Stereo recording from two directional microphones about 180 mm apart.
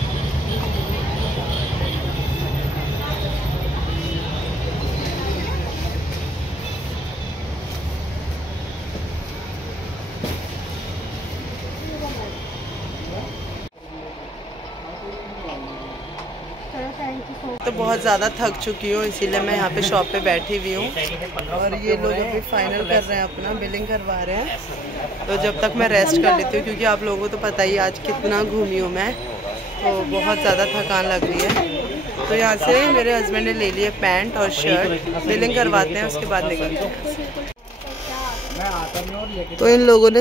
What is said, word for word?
तो बहुत ज़्यादा थक चुकी हूँ, इसीलिए मैं यहाँ पे शॉप पे बैठी हुई हूँ और ये लोग अभी फाइनल कर रहे हैं, अपना बिलिंग करवा रहे हैं। तो जब तक मैं रेस्ट कर लेती हूँ, क्योंकि आप लोगों को तो पता ही आज कितना घूमी हूँ मैं, तो बहुत ज़्यादा थकान लग रही है। तो यहाँ से मेरे हस्बैंड ने ले लिए पैंट और शर्ट, बिलिंग करवाते हैं उसके बाद निकलते हैं। तो इन लोगों ने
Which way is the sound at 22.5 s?
50° right (ahead or behind).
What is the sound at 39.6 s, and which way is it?
A man's voice, 20° left (ahead or behind).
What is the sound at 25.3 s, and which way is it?
Speech, centre (ahead or behind).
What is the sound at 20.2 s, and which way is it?
Speech, centre (ahead or behind).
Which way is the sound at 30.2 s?
Centre (ahead or behind).